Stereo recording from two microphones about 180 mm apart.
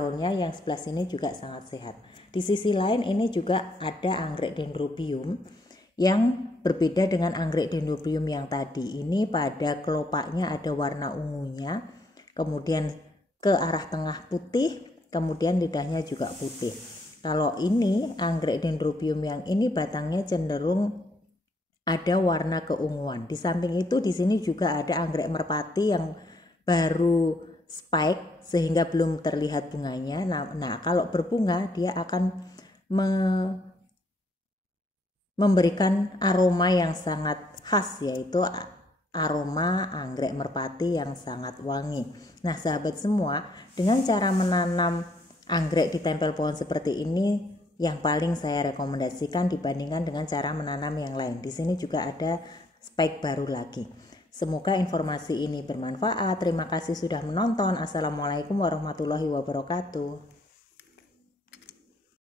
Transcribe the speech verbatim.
daunnya yang sebelah sini juga sangat sehat. Di sisi lain ini juga ada anggrek dendrobium yang berbeda dengan anggrek dendrobium yang tadi. Ini pada kelopaknya ada warna ungunya, kemudian ke arah tengah putih, kemudian lidahnya juga putih. Kalau ini anggrek dendrobium yang ini batangnya cenderung ada warna keunguan. Di samping itu di sini juga ada anggrek merpati yang baru spike sehingga belum terlihat bunganya. Nah, nah kalau berbunga dia akan me memberikan aroma yang sangat khas, yaitu aroma anggrek merpati yang sangat wangi. Nah sahabat semua, dengan cara menanam anggrek di tempel pohon seperti ini yang paling saya rekomendasikan dibandingkan dengan cara menanam yang lain. Di sini juga ada spike baru lagi. Semoga informasi ini bermanfaat. Terima kasih sudah menonton. Assalamualaikum warahmatullahi wabarakatuh.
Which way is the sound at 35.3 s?
20° left (ahead or behind).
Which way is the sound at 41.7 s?
20° left (ahead or behind).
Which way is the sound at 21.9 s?
20° left (ahead or behind).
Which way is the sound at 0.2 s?
25° left (ahead or behind).